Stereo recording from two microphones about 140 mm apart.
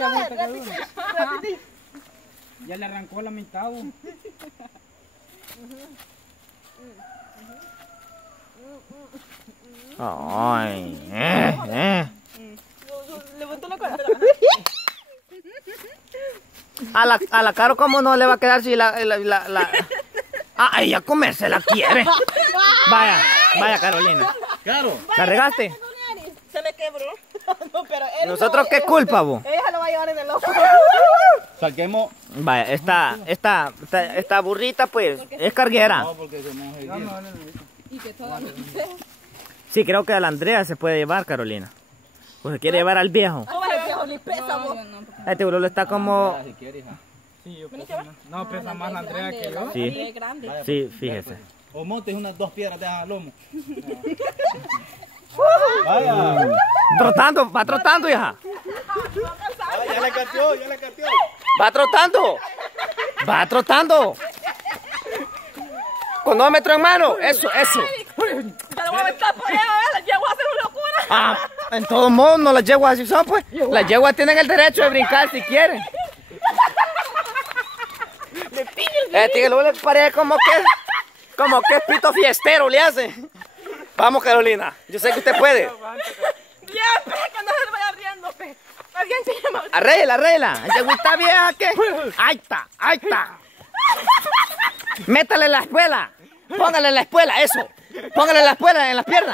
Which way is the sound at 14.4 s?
35° right (ahead or behind).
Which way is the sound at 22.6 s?
35° right (ahead or behind).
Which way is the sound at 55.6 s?
55° right (ahead or behind).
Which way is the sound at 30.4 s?
15° left (ahead or behind).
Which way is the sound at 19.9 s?
85° right.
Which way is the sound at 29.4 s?
25° right (ahead or behind).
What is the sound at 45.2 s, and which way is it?
Speech, 15° right (ahead or behind).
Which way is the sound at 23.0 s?
90° right.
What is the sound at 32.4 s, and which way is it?
Speech, 5° right (ahead or behind).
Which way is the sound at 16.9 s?
10° left (ahead or behind).